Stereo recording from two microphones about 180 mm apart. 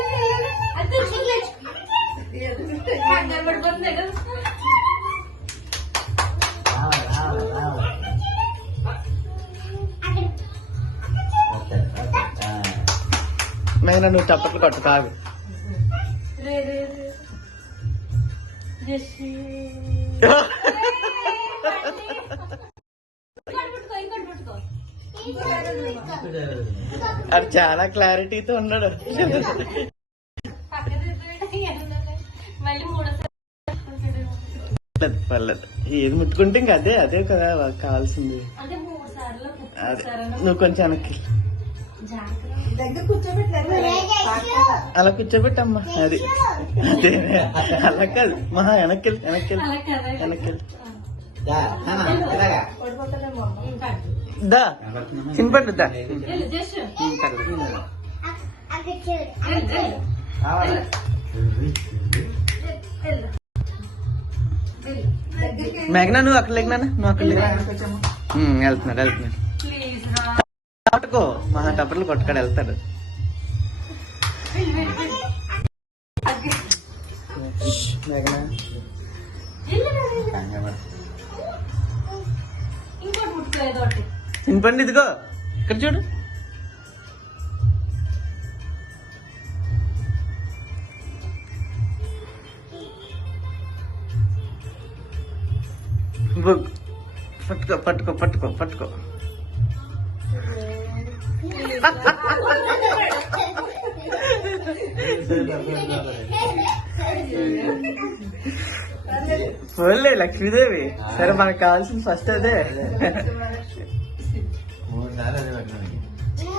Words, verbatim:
నేను నువ్వు చప్పట్లు కొట్టు కాదు. అది చాలా క్లారిటీతో ఉన్నాడు. పర్లేదు, ఏది ముట్టుకుంటే ఇంకా అదే అదే కదా కావాల్సింది. నువ్వు కొంచెం వెనక్కి అలా కూర్చోబెట్టమ్మా. అది అదే అలా కాదు మా వెనక్కి వెనక్కి వెనక్కి దా చింపట్టు దా. మేఘనా నువ్వు అక్కడ లేకునా నువ్వు అక్కడ లేకు. వెళ్తున్నాడు వెళ్తున్నాడు పట్టుకో. మహా టప్పర్లు కొట్టుకాడు వెళ్తాడు. మేఘనా చింపండి. ఇదిగో ఇక్కడ చూడు. పట్టుకో పట్టుకో పట్టుకో పట్టుకో. పోలే లక్ష్మీదేవి. సరే మనకు కావాల్సింది ఫస్ట్ అదే.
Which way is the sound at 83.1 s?
40° right (ahead or behind).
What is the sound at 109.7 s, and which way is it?
A man's voice, 10° left (ahead or behind).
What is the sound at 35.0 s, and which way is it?
Speech, 45° left (ahead or behind).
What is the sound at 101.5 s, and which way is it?
Snicker, 10° left (ahead or behind).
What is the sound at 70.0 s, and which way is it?
Speech, centre (ahead or behind).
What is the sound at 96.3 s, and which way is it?
Speech, 10° left (ahead or behind).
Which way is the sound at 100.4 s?
10° left (ahead or behind).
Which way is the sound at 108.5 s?
15° left (ahead or behind).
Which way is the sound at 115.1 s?
20° right (ahead or behind).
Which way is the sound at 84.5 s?
15° left (ahead or behind).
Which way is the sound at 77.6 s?
30° left (ahead or behind).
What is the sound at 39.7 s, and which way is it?
A woman's voice, 45° left (ahead or behind).